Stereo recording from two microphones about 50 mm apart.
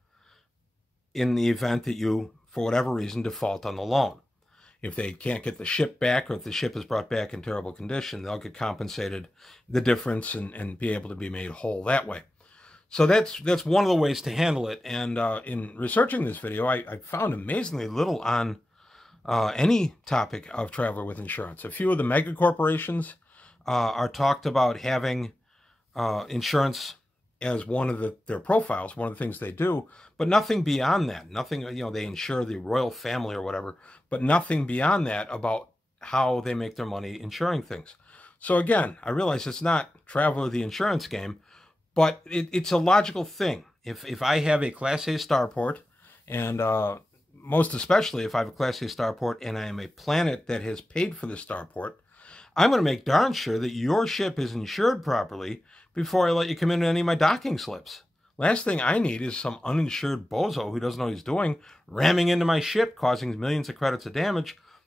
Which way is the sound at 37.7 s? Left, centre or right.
Centre.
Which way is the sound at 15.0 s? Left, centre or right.
Centre.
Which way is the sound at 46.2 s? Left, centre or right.
Left.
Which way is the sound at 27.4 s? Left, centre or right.
Left.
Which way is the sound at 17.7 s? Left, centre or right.
Centre.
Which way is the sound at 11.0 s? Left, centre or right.
Centre.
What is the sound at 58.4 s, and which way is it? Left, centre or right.
Speech, left.